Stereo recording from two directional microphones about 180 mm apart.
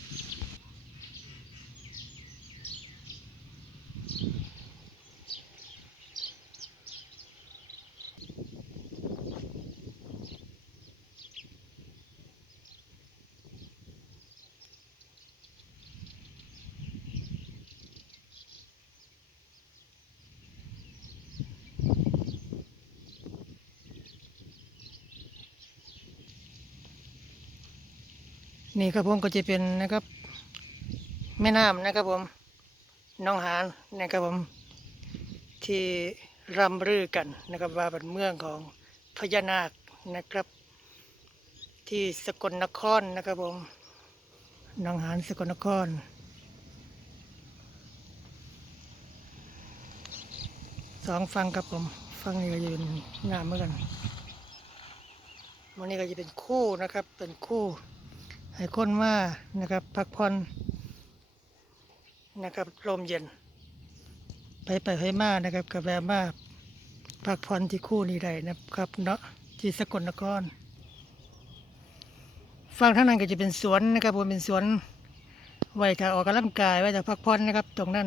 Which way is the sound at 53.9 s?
25° left (ahead or behind).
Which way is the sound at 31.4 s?
Centre (ahead or behind).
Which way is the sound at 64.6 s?
Centre (ahead or behind).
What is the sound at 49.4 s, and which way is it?
Vehicle, 45° right (ahead or behind).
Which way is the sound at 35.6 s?
5° left (ahead or behind).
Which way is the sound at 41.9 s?
Centre (ahead or behind).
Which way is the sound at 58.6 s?
Centre (ahead or behind).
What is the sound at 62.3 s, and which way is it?
Speech, centre (ahead or behind).